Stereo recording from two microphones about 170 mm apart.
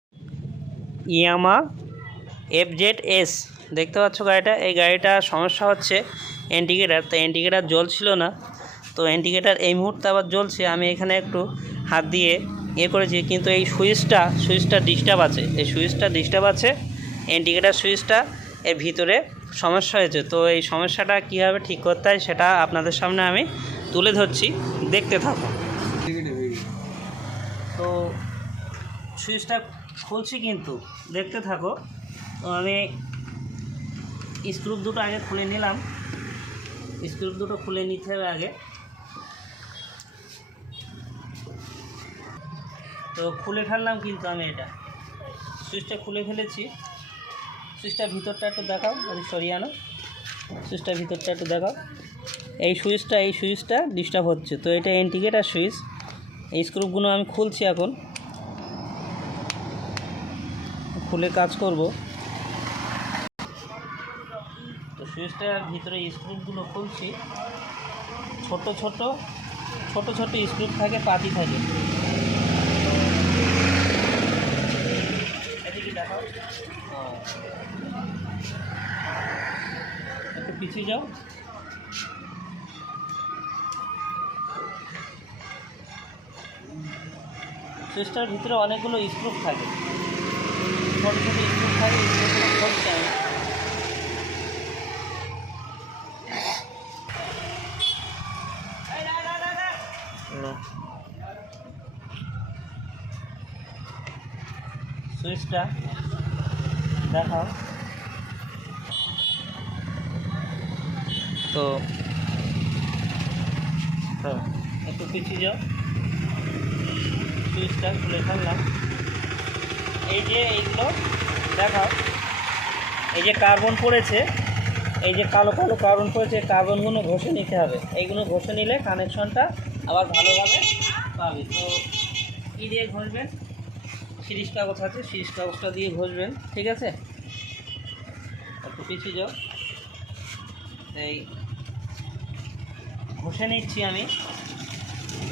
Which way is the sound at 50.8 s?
30° left (ahead or behind).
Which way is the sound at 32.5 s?
Centre (ahead or behind).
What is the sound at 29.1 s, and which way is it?
Speech, 20° left (ahead or behind).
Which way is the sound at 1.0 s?
5° right (ahead or behind).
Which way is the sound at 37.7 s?
20° left (ahead or behind).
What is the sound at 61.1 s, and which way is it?
Speech, 30° left (ahead or behind).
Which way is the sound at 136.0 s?
25° left (ahead or behind).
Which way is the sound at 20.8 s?
Centre (ahead or behind).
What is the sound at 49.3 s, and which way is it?
Speech, 25° left (ahead or behind).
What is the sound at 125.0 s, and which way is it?
Speech, 30° left (ahead or behind).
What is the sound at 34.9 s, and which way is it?
Speech, 15° left (ahead or behind).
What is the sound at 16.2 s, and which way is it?
Speech, 20° left (ahead or behind).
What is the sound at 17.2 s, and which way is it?
Speech, centre (ahead or behind).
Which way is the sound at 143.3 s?
25° left (ahead or behind).